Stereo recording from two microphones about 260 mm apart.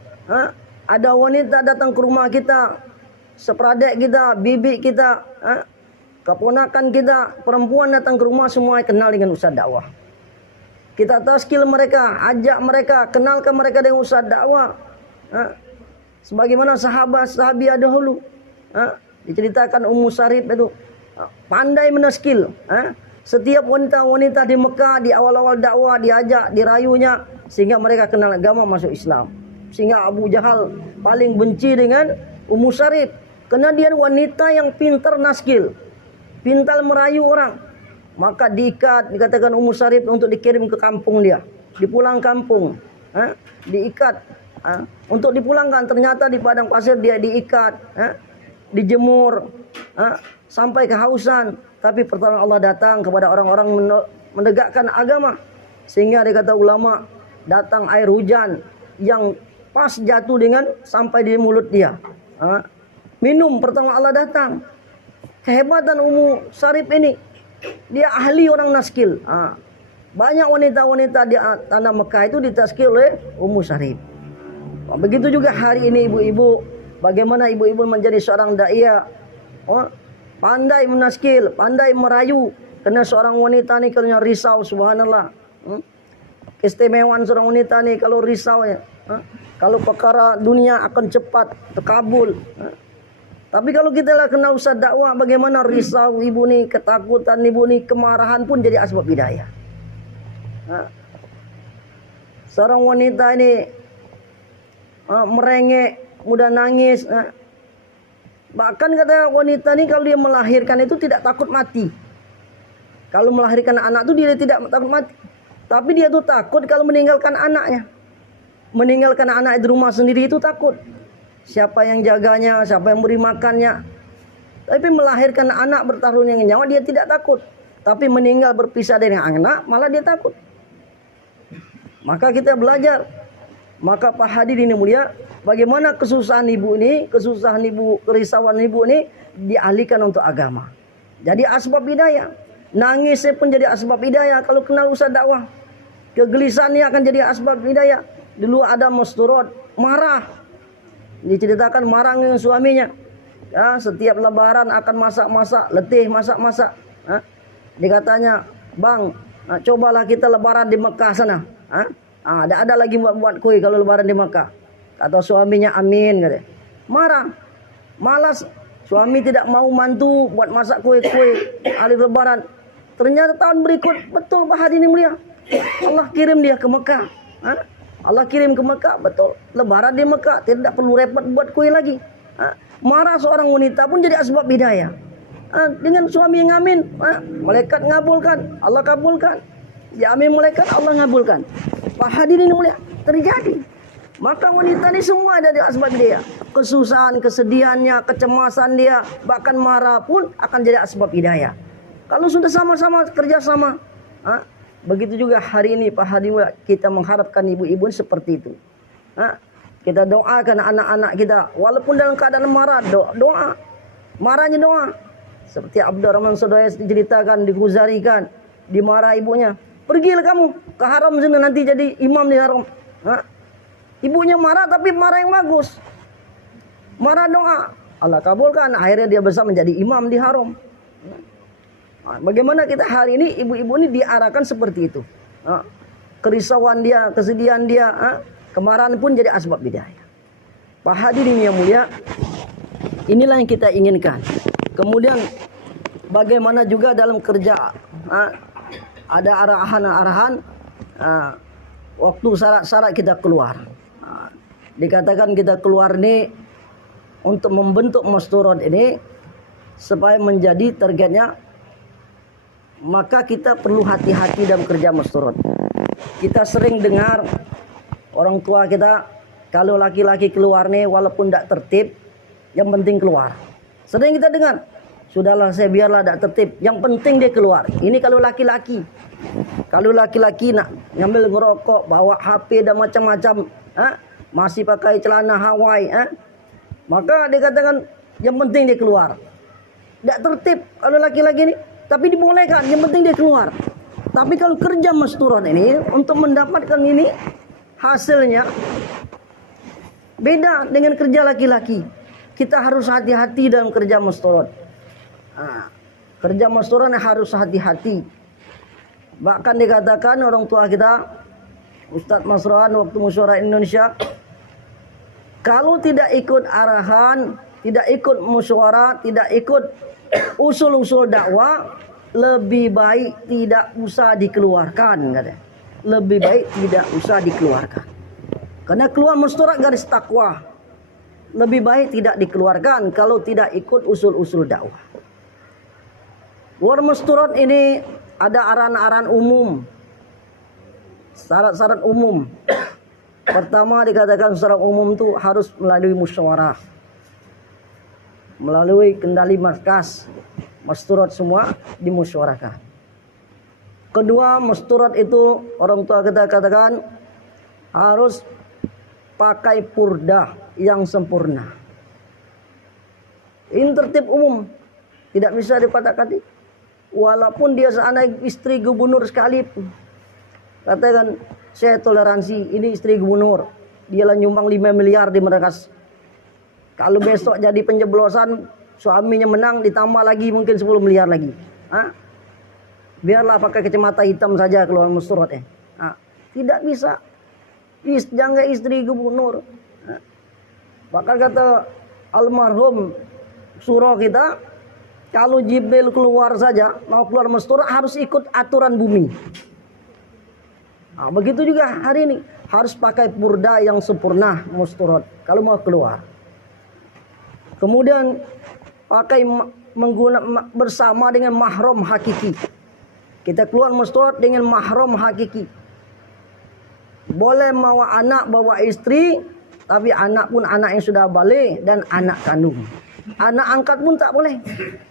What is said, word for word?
Ha? Ada wanita datang ke rumah kita, sepradek kita, bibi kita, ha? Keponakan kita, perempuan datang ke rumah, semua kenal dengan ustaz dakwah. Kita taskil mereka, ajak mereka, kenalkan mereka dengan ustaz dakwah. Ha? Sebagaimana sahabat sahabiah dahulu, ha? Diceritakan Ummu Sarif itu pandai menaskil. Ha? Setiap wanita-wanita di Mekah di awal-awal dakwah diajak, dirayunya sehingga mereka kenal agama, masuk Islam. Sehingga Abu Jahal paling benci dengan Ummu Sarif karena dia wanita yang pintar naskil, pintar merayu orang. Maka diikat, dikatakan Ummu Sarif untuk dikirim ke kampung dia, dipulang kampung, ha? Diikat, ha? Untuk dipulangkan. Ternyata di padang pasir dia diikat, ha? Dijemur, ha? Sampai kehausan. Tapi pertolongan Allah datang kepada orang-orang menegakkan agama, sehingga dia kata ulama, datang air hujan yang pas jatuh dengan sampai di mulut dia, ha? Minum, pertolongan Allah datang. Kehebatan Ummu Sarif ini, dia ahli orang naskil. Ha. Banyak wanita-wanita di tanah Mekah itu ditaskil oleh Ummu Sarif. Oh, begitu juga hari ini ibu-ibu, bagaimana ibu-ibu menjadi seorang dai, oh, pandai menaskil, pandai merayu. Karena seorang wanita ni kalau risau, subhanallah, hmm? Keistimewaan seorang wanita ni kalau risau ya, ha? Kalau perkara dunia akan cepat terkabul. Ha? Tapi kalau kita lah kenal ustaz dakwah, bagaimana risau ibu ni, ketakutan ibu ni, kemarahan pun jadi asbab hidayah. Ha? Seorang wanita ini ha, merengek, mudah nangis. Ha? Bahkan kata wanita ni kalau dia melahirkan itu tidak takut mati. Kalau melahirkan anak itu dia tidak takut mati. Tapi dia tuh takut kalau meninggalkan anaknya. Meninggalkan anak di rumah sendiri itu takut. Siapa yang jaganya, siapa yang beri makannya. Tapi melahirkan anak bertaruh dengan nyawa dia tidak takut. Tapi meninggal berpisah dari anak malah dia takut. Maka kita belajar. Maka Pak Hadirin ini mulia, bagaimana kesusahan ibu ini, kesusahan ibu, kerisauan ibu ini dialihkan untuk agama. Jadi asbab hidayah. Nangisnya pun jadi asbab hidayah kalau kenal ustaz dakwah. Kegelisahannya akan jadi asbab hidayah. Dulu ada Masturot marah, diceritakan marah dengan suaminya. Ya, setiap lebaran akan masak-masak, letih masak-masak. Ha? Dikatanya, bang, nah, cobalah kita lebaran di Mekah sana. Ha? Ah, ada ada lagi buat-buat kue kalau lebaran di Mekah. Kata suaminya, amin. Kata. Marah, malas. Suami tidak mau mantu buat masak kue-kue hari lebaran. Ternyata tahun berikut betul Pak Hadirin mulia, Allah kirim dia ke Mekah. Ha? Allah kirim ke Mekah, betul. Lebaran di Mekah, tidak perlu repot buat kue lagi. Ha? Marah seorang wanita pun jadi asbab hidayah. Ha? Dengan suami yang amin, ha? Malaikat ngabulkan, Allah kabulkan. Ya amin malaikat, Allah ngabulkan. Pak Hadirin mulia, terjadi. Maka wanita ini semua ada di asbab hidayah. Kesusahan, kesedihannya, kecemasan dia, bahkan marah pun akan jadi asbab hidayah. Kalau sudah sama-sama kerjasama, ha? Begitu juga hari ini Pak Hadirin, kita mengharapkan ibu-ibu seperti itu. Ha? Kita doakan anak-anak kita, walaupun dalam keadaan marah, doa, doa. Marahnya doa. Seperti Abdurrahman Sodais diceritakan, diguzarikan, dimarah ibunya. Pergilah kamu ke haram sana, nanti jadi imam di haram. Ha? Ibunya marah tapi marah yang bagus. Marah doa, Allah kabulkan. Akhirnya dia besar menjadi imam di haram. Nah, bagaimana kita hari ini ibu-ibu ini diarahkan seperti itu. Nah, kerisauan dia, kesedihan dia, nah, kemarahan pun jadi asbab hidayah. Pak hadirin yang mulia, inilah yang kita inginkan. Kemudian bagaimana juga dalam kerja, nah, ada arahan-arahan, nah, waktu syarat-syarat kita keluar. Nah, dikatakan kita keluar ini untuk membentuk masturat ini supaya menjadi targetnya, maka kita perlu hati-hati dalam kerja masturat. Kita sering dengar orang tua kita, kalau laki-laki keluar nih walaupun tidak tertib, yang penting keluar. Sering kita dengar, sudahlah saya biarlah tidak tertib, yang penting dia keluar. Ini kalau laki-laki. Kalau laki-laki nak ngambil ngerokok, bawa H P dan macam-macam, ha? Masih pakai celana Hawaii, ha? Maka dia katakan yang penting dia keluar. Tidak tertib kalau laki-laki ini, tapi dibolehkan, yang penting dia keluar. Tapi kalau kerja masturat ini untuk mendapatkan ini hasilnya beda dengan kerja laki-laki. Kita harus hati-hati dalam kerja masturat. Nah, kerja masturat harus hati-hati. Bahkan dikatakan orang tua kita, Ustadz Masrohan waktu Musyawarah Indonesia, kalau tidak ikut arahan, tidak ikut musyawarah, tidak ikut usul-usul dakwah, lebih baik tidak usah dikeluarkan, katanya. Lebih baik tidak usah dikeluarkan. Karena keluar masturat garis takwa. Lebih baik tidak dikeluarkan kalau tidak ikut usul-usul dakwah. Keluar masturat ini ada arahan-arahan umum, syarat-syarat umum. Pertama dikatakan secara umum itu harus melalui musyawarah, melalui kendali markas. Masturat semua dimusyawarahkan. Kedua, masturat itu orang tua kita katakan harus pakai purdah yang sempurna. Ini tertib umum, tidak bisa dikotak-katik. Walaupun dia seandainya istri gubernur sekalipun, katakan saya toleransi, ini istri gubernur, dia lah nyumbang lima miliar di Markas. Kalau besok jadi penjeblosan, suaminya menang, ditambah lagi mungkin sepuluh miliar lagi. Hah? Biarlah pakai kacamata hitam saja keluar masturat. Eh. Hah? Tidak bisa. Is, jangan istri gubernur. Hah? Bahkan kata almarhum surah kita, kalau Jibril keluar saja, mau keluar masturat harus ikut aturan bumi. Nah, begitu juga hari ini. Harus pakai purda yang sempurna masturat kalau mau keluar. Kemudian pakai menggunakan bersama dengan mahram hakiki. Kita keluar masturat dengan mahram hakiki. Boleh bawa anak, bawa istri, tapi anak pun anak yang sudah balik dan anak kandung. Anak angkat pun tak boleh.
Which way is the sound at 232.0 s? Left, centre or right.
Left.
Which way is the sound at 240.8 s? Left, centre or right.
Left.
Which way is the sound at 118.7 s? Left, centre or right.
Left.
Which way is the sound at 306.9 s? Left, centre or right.
Left.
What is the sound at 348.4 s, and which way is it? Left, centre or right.
Speech, left.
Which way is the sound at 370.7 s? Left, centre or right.
Left.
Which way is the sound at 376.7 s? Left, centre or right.
Left.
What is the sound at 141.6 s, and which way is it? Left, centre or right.
A man's voice, left.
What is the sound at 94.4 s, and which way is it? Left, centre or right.
A man's voice, left.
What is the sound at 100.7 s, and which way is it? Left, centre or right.
A man's voice, left.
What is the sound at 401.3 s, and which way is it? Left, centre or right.
A woman's voice, left.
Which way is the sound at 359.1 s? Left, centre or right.
Left.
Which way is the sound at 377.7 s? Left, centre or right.
Left.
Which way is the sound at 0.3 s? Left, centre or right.
Left.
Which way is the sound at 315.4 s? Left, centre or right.
Left.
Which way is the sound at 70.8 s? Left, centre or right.
Left.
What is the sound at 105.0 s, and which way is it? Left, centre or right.
A man's voice, left.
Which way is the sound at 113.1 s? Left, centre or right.
Left.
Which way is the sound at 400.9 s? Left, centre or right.
Left.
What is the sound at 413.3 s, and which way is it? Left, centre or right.
A woman's voice, left.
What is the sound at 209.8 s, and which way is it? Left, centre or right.
A man's voice, left.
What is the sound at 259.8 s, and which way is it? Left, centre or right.
A man's voice, left.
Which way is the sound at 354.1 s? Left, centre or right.
Left.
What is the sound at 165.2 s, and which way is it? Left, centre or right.
A man's voice, left.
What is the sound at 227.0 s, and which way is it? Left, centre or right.
A man's voice, left.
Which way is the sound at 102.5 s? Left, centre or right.
Left.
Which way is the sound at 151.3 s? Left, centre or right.
Left.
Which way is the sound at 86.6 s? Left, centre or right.
Left.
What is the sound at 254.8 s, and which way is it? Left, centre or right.
Speech, left.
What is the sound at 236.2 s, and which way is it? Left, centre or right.
Speech, left.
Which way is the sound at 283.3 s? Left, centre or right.
Left.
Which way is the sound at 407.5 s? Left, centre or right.
Left.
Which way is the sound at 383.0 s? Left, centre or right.
Left.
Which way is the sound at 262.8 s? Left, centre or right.
Left.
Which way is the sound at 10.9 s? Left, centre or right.
Left.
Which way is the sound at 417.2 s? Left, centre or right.
Left.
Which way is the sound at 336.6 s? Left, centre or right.
Left.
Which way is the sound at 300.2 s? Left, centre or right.
Left.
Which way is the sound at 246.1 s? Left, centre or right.
Left.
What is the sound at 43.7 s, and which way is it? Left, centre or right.
A man's voice, left.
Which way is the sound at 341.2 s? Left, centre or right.
Left.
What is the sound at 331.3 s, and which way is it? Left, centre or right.
Speech, left.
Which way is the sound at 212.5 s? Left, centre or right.
Left.